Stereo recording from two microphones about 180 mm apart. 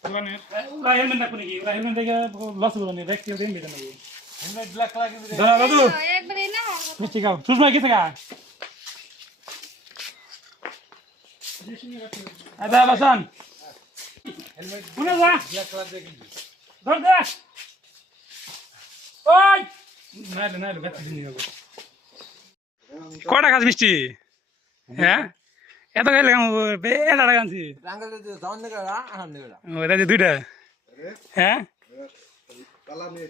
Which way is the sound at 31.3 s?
15° left (ahead or behind).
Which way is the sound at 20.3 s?
40° right (ahead or behind).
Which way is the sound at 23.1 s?
5° right (ahead or behind).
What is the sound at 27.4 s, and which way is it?
Speech, 35° right (ahead or behind).